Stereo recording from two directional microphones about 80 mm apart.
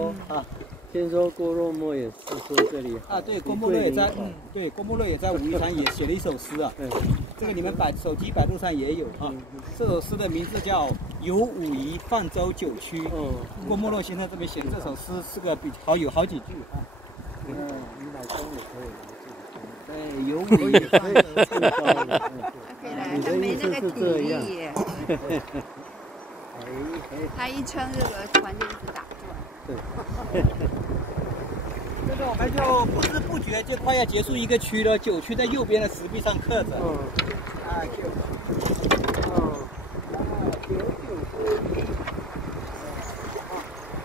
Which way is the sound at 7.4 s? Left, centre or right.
Left.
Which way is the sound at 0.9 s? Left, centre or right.
Right.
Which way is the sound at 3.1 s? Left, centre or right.
Left.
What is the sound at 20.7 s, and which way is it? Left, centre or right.
Speech, centre.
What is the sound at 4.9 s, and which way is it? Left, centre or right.
Speech, left.